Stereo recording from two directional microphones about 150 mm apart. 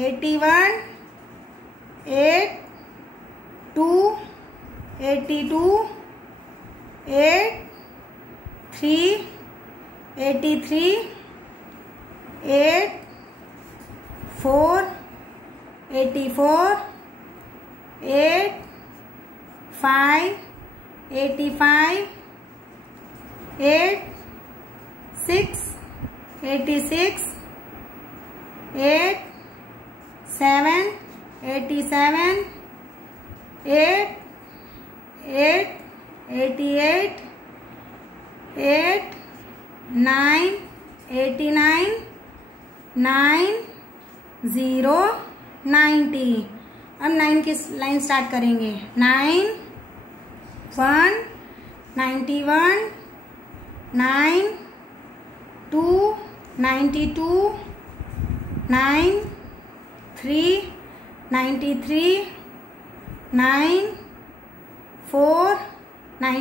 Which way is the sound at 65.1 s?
Centre (ahead or behind).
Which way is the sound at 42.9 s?
10° right (ahead or behind).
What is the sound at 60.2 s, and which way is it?
Child singing, centre (ahead or behind).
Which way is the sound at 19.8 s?
10° right (ahead or behind).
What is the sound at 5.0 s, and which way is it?
A woman's voice, 5° right (ahead or behind).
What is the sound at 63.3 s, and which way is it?
Child singing, centre (ahead or behind).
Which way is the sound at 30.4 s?
10° right (ahead or behind).